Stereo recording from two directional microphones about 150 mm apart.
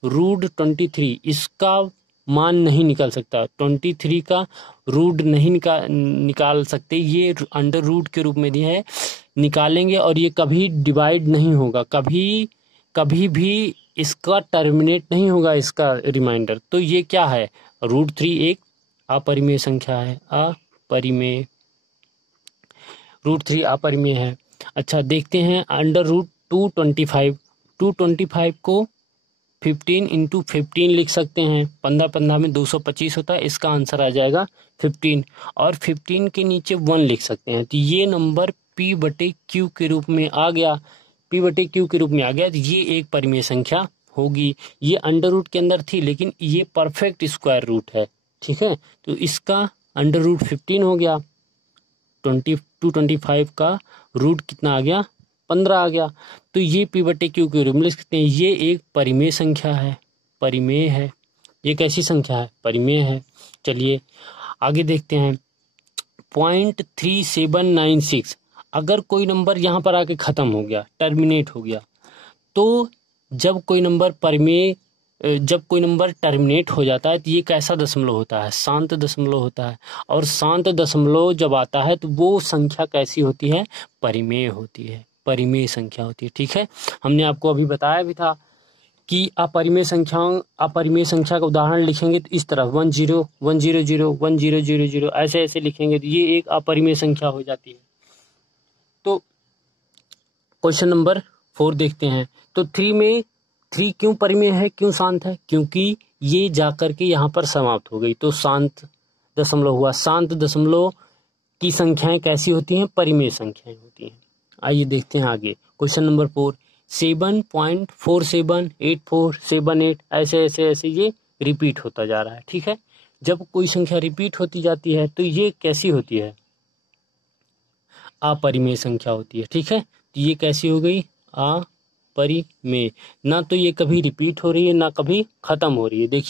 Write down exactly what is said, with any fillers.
Root twenty three, इसका मान नहीं निकाल सकता, ट्वेंटी थ्री का रूट नहीं निकाल निकाल सकते, ये अंडर रूट के रूप में दिया है, निकालेंगे और ये कभी डिवाइड नहीं होगा, कभी कभी भी इसका टर्मिनेट नहीं होगा इसका रिमाइंडर। तो ये क्या है, रूट थ्री एक अपरिमेय संख्या है, अपरिमेय, रूट थ्री अपरिमेय है। अच्छा देखते हैं under root two twenty five, to twenty five को फिफ्टीन इंटू फिफ्टीन लिख सकते हैं, पंद्रह पंद्रह में दो सौ पच्चीस होता है, इसका आंसर आ जाएगा फिफ्टीन, और फिफ्टीन के नीचे वन लिख सकते हैं। तो ये नंबर पी बटे क्यू के रूप में आ गया, पी बटे क्यू के रूप में आ गया, तो ये एक परिमेय संख्या होगी। ये अंडर रूट के अंदर थी लेकिन ये परफेक्ट स्क्वायर रूट है, ठीक है, तो इसका अंडर रूट फिफ्टीन हो गया, ट्वेंटी टू ट्वेंटी फाइव का रूट कितना आ गया, पंद्रह आ गया, तो ये पी बटे क्यू के रूप में लिख सकते हैं। ये एक परिमेय संख्या है, परिमेय है, ये कैसी संख्या है, परिमेय है। चलिए आगे देखते हैं, point three seven nine six, अगर कोई नंबर यहाँ पर आके खत्म हो गया, टर्मिनेट हो गया, तो जब कोई नंबर परिमेय जब कोई नंबर टर्मिनेट हो जाता है तो ये कैसा दशमलव होता है, शांत दशमलव होता है, और शांत दशमलव जब आता है तो वो संख्या कैसी होती है, परिमेय होती है, परिमेय संख्या होती है, ठीक है। हमने आपको अभी बताया भी था कि अपरिमेय संख्याओं अपरिमेय संख्या का उदाहरण लिखेंगे तो इस तरह one zero one zero zero one zero zero zero ऐसे ऐसे लिखेंगे तो ये एक अपरिमेय संख्या हो जाती है। तो क्वेश्चन नंबर फोर देखते हैं, तो थ्री में थ्री क्यों परिमेय है, क्यों शांत है, क्योंकि ये जाकर के यहाँ पर समाप्त हो गई, तो शांत दशमलव हुआ। शांत दशमलव की संख्याएं कैसी होती हैं, परिमेय संख्याएं होती हैं। आइए देखते हैं आगे, question number four, seven point four seven eight four seven eight ऐसे ऐसे ऐसे ये रिपीट होता जा रहा है, ठीक है। जब कोई संख्या रिपीट होती जाती है तो ये कैसी होती है, अपरिमेय संख्या होती है, ठीक है। तो ये कैसी हो गई, अपरिमेय, ना तो ये कभी रिपीट हो रही है ना कभी खत्म हो रही है। देखिए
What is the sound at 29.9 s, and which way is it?
Speech, 80° right.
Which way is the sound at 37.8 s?
50° right (ahead or behind).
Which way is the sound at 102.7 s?
15° right (ahead or behind).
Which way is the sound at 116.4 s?
50° right (ahead or behind).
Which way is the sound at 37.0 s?
30° right (ahead or behind).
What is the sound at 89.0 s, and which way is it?
Speech, 45° right (ahead or behind).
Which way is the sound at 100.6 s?
30° right (ahead or behind).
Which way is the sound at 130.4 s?
55° right (ahead or behind).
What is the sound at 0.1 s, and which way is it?
Speech, 55° right (ahead or behind).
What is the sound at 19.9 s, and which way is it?
Speech, 75° right (ahead or behind).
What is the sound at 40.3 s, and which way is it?
Speech, 40° right (ahead or behind).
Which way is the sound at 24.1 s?
40° right (ahead or behind).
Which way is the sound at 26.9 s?
45° right (ahead or behind).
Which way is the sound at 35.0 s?
65° right (ahead or behind).